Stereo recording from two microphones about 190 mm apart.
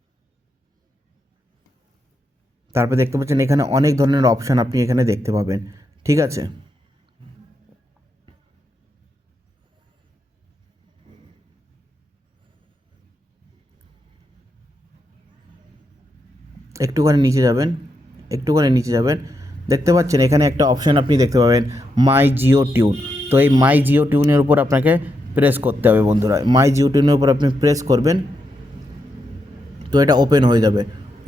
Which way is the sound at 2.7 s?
15° right (ahead or behind).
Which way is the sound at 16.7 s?
15° right (ahead or behind).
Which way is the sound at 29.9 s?
20° right (ahead or behind).